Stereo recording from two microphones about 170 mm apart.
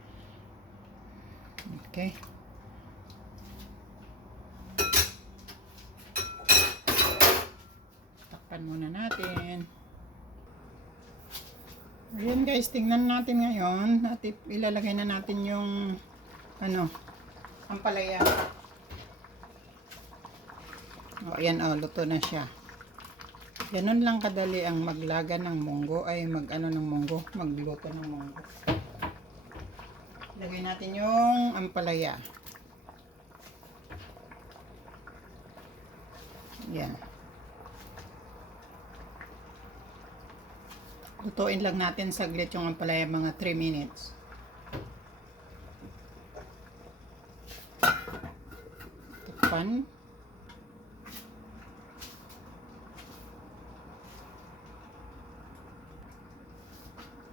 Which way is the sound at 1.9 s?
50° right (ahead or behind).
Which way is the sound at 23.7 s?
35° right (ahead or behind).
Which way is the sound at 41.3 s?
45° right (ahead or behind).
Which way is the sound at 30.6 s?
60° right (ahead or behind).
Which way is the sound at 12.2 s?
40° right (ahead or behind).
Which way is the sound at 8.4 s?
50° right (ahead or behind).